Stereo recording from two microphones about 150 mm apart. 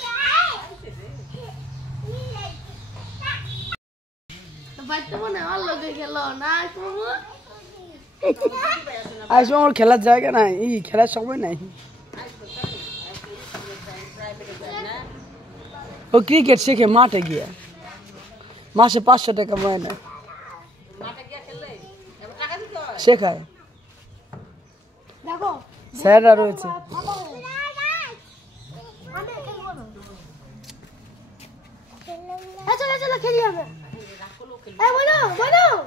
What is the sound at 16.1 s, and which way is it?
Speech, 40° right (ahead or behind).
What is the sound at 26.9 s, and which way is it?
Children playing, 30° right (ahead or behind).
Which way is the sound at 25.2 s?
15° right (ahead or behind).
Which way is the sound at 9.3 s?
5° right (ahead or behind).